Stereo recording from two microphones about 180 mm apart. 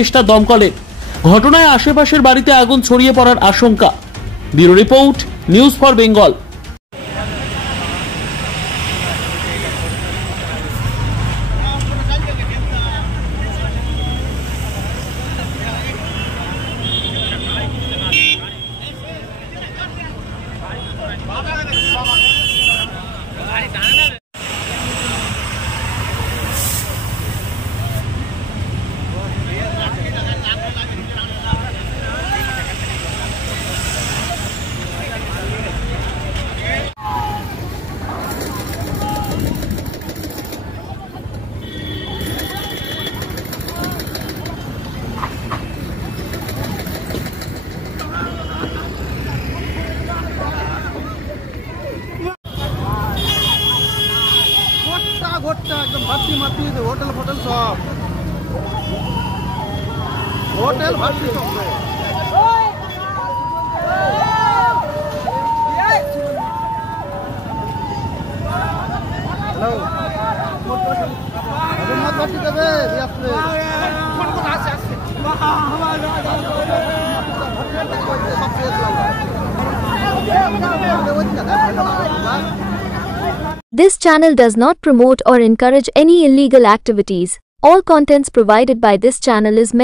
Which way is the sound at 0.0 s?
30° left (ahead or behind).